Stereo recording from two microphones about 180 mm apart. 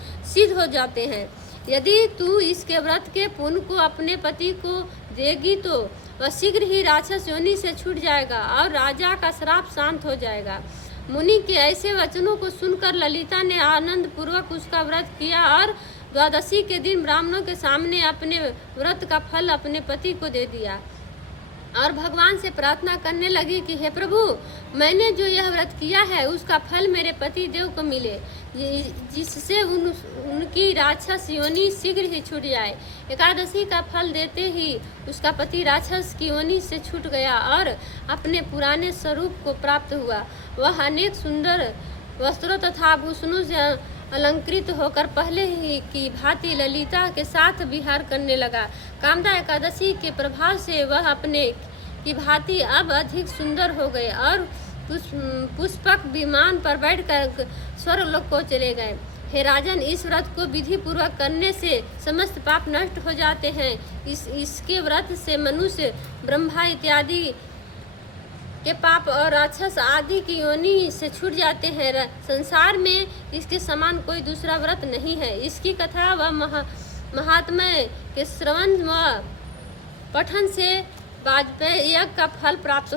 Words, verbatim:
सिद्ध हो जाते हैं। यदि तू इसके व्रत के पुण्य को अपने पति को देगी तो वह शीघ्र ही राक्षस योनि से छूट जाएगा और राजा का श्राप शांत हो जाएगा। मुनि के ऐसे वचनों को सुनकर ललिता ने आनंद पूर्वक उसका व्रत किया और द्वादशी के दिन ब्राह्मणों के सामने अपने व्रत का फल अपने पति को दे दिया और भगवान से प्रार्थना करने लगी कि हे प्रभु, मैंने जो यह व्रत किया है उसका फल मेरे पति देव को मिले, जिससे उन उनकी राक्षस योनि शीघ्र ही छूट जाए। एकादशी का फल देते ही उसका पति राक्षस की योनि से छूट गया और अपने पुराने स्वरूप को प्राप्त हुआ। वह अनेक सुंदर वस्त्रों तथा आभूषणों से अलंकृत होकर पहले ही की भांति ललिता के साथ विहार करने लगा। कामदा एकादशी के प्रभाव से वह अपने की भांति अब अधिक सुंदर हो गए और पुष्पक विमान पर बैठकर स्वर्गलोक को चले गए। हे राजन, इस व्रत को विधि पूर्वक करने से समस्त पाप नष्ट हो जाते हैं। इस इसके व्रत से मनुष्य, ब्रह्मा इत्यादि के पाप और राक्षस आदि की योनि से छूट जाते हैं। संसार में इसके समान कोई दूसरा व्रत नहीं है। इसकी कथा व महा महात्म्य के श्रवण व पठन से वाजपेय यज्ञ का फल प्राप्त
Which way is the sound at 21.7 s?
75° left (ahead or behind).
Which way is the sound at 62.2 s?
75° left (ahead or behind).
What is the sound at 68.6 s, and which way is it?
A woman's voice, 75° left (ahead or behind).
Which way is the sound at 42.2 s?
75° left (ahead or behind).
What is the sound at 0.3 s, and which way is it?
A woman's voice, 70° left (ahead or behind).